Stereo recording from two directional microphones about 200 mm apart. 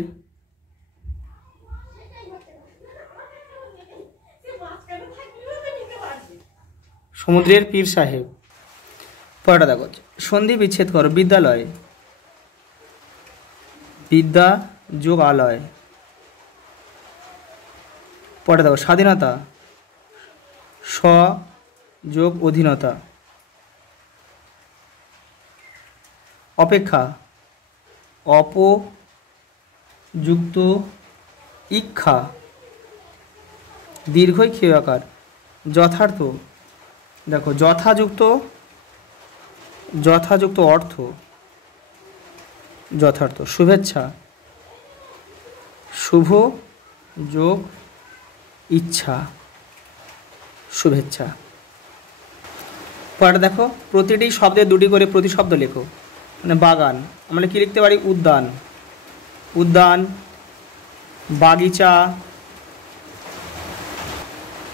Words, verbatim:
সমুদ্রের পীর সাহেব। পরেরটা দেখো, সন্ধি বিচ্ছেদ করো। বিদ্যালয়, বিদ্যা যোগ আলয়। পরে দেখো, স্বাধীনতা, স যোগ অধীনতা। অপেক্ষা, অপ যুক্ত ইক্ষা, দীর্ঘই ক্ষয় আকার। যথার্থ, দেখো যথাযুক্ত, যথাযুক্ত অর্থ, যথার্থ। শুভেচ্ছা, শুভ যোগ ইচ্ছা, শুভেচ্ছা। পরে দেখো, প্রতিটি শব্দে দুটি করে প্রতিশব্দ লেখো। মানে বাগান, আমরা কি লিখতে পারি? উদ্যান, উদ্যান, বাগিচা,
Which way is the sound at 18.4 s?
55° left (ahead or behind).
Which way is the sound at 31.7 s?
55° left (ahead or behind).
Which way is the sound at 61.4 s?
50° left (ahead or behind).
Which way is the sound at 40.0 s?
50° left (ahead or behind).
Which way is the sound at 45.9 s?
50° left (ahead or behind).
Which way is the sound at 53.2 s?
50° left (ahead or behind).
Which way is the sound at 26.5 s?
50° left (ahead or behind).